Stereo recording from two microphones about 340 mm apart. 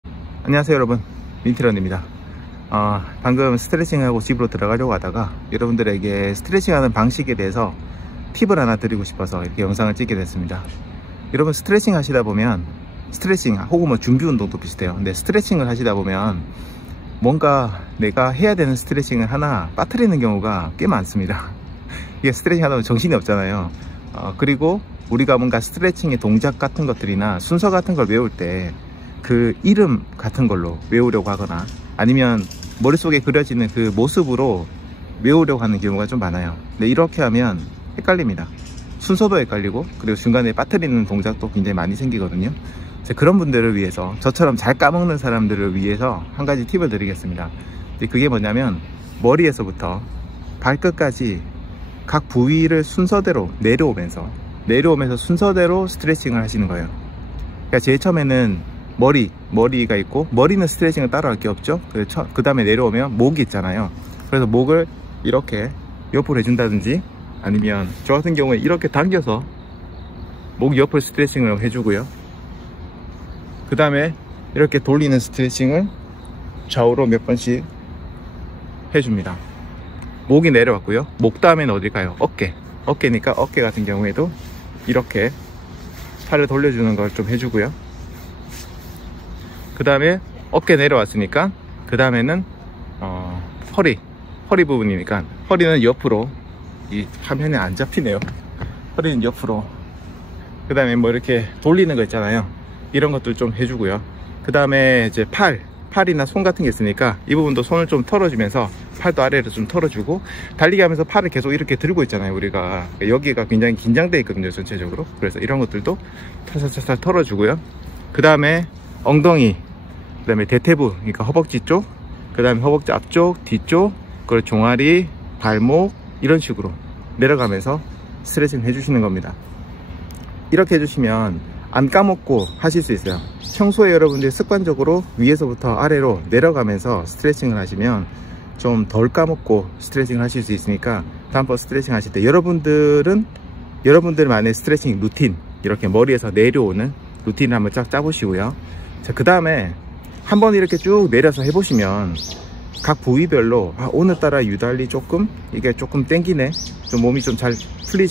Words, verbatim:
안녕하세요 여러분, 민트런입니다. 어, 방금 스트레칭하고 집으로 들어가려고 하다가 여러분들에게 스트레칭하는 방식에 대해서 팁을 하나 드리고 싶어서 이렇게 영상을 찍게 됐습니다. 여러분, 스트레칭 하시다 보면 스트레칭 혹은 뭐 준비 운동도 비슷해요. 근데 스트레칭을 하시다 보면 뭔가 내가 해야 되는 스트레칭을 하나 빠뜨리는 경우가 꽤 많습니다. 이게 스트레칭 하다 보면 정신이 없잖아요. 어, 그리고 우리가 뭔가 스트레칭의 동작 같은 것들이나 순서 같은 걸 외울 때 그 이름 같은 걸로 외우려고 하거나 아니면 머릿속에 그려지는 그 모습으로 외우려고 하는 경우가 좀 많아요. 근데 이렇게 하면 헷갈립니다. 순서도 헷갈리고 그리고 중간에 빠뜨리는 동작도 굉장히 많이 생기거든요. 그래서 그런 분들을 위해서, 저처럼 잘 까먹는 사람들을 위해서 한 가지 팁을 드리겠습니다. 그게 뭐냐면 머리에서부터 발끝까지 각 부위를 순서대로 내려오면서 내려오면서 순서대로 스트레칭을 하시는 거예요. 그러니까 제일 처음에는 머리, 머리가 있고 머리는 스트레칭을 따로 할 게 없죠. 그 다음에 내려오면 목이 있잖아요. 그래서 목을 이렇게 옆으로 해준다든지 아니면 저 같은 경우에 이렇게 당겨서 목 옆을 스트레칭을 해주고요. 그 다음에 이렇게 돌리는 스트레칭을 좌우로 몇 번씩 해줍니다. 목이 내려왔고요. 목 다음에는 어딜까요? 어깨. 어깨니까 어깨 같은 경우에도 이렇게 팔을 돌려주는 걸 좀 해주고요. 그 다음에 어깨 내려왔으니까 그 다음에는 어, 허리 허리 부분이니까 허리는 옆으로, 이 화면에 안 잡히네요. 허리는 옆으로, 그 다음에 뭐 이렇게 돌리는 거 있잖아요. 이런 것들 좀 해주고요. 그 다음에 이제 팔 팔이나 손 같은 게 있으니까 이 부분도 손을 좀 털어주면서 팔도 아래로 좀 털어주고, 달리기 하면서 팔을 계속 이렇게 들고 있잖아요. 우리가 여기가 굉장히 긴장되어 있거든요, 전체적으로. 그래서 이런 것들도 살살살살 털어주고요. 그 다음에 엉덩이, 그 다음에 대퇴부, 그러니까 허벅지 쪽, 그 다음에 허벅지 앞쪽, 뒤쪽, 그리고 종아리, 발목, 이런 식으로 내려가면서 스트레칭 해주시는 겁니다. 이렇게 해주시면 안 까먹고 하실 수 있어요. 평소에 여러분들이 습관적으로 위에서부터 아래로 내려가면서 스트레칭을 하시면 좀 덜 까먹고 스트레칭을 하실 수 있으니까 다음번 스트레칭 하실 때 여러분들은 여러분들만의 스트레칭 루틴, 이렇게 머리에서 내려오는 루틴을 한번 쫙 짜보시고요. 자, 그 다음에 한번 이렇게 쭉 내려서 해보시면 각 부위별로 아, 오늘따라 유달리 조금 이게 조금 땡기네, 좀 몸이 좀 잘 풀리지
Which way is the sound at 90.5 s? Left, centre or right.
Centre.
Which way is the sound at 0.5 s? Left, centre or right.
Centre.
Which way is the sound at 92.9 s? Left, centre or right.
Centre.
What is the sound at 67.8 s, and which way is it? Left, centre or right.
Speech, centre.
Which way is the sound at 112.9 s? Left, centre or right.
Centre.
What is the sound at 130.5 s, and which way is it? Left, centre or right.
A man's voice, centre.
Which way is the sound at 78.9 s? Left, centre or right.
Centre.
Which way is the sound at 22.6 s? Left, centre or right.
Centre.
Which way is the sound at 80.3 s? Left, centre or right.
Centre.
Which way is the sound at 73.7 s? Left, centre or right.
Centre.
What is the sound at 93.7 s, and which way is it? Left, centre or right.
Speech, centre.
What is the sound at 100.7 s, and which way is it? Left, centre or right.
Speech, centre.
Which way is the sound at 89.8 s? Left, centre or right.
Centre.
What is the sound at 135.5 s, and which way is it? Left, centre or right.
A man's voice, centre.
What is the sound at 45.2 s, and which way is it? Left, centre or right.
Speech, centre.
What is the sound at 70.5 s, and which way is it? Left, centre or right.
Speech, centre.